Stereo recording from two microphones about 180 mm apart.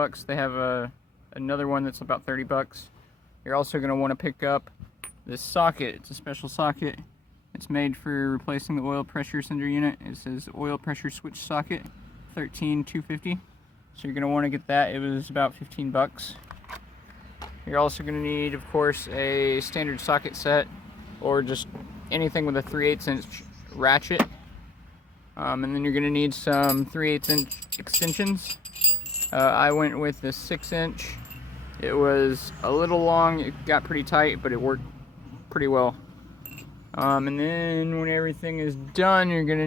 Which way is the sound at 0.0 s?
15° left (ahead or behind).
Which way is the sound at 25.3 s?
15° left (ahead or behind).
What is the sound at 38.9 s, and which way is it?
Speech, 5° left (ahead or behind).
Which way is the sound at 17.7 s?
5° left (ahead or behind).